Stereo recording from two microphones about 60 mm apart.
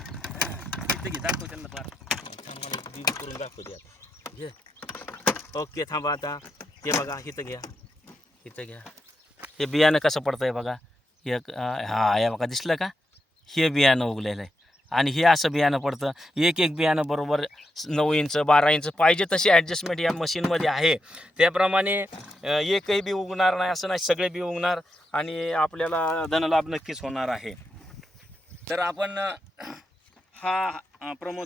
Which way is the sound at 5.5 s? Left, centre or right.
Left.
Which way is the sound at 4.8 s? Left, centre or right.
Left.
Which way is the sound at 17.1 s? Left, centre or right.
Centre.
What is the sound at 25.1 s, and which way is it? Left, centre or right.
Speech, centre.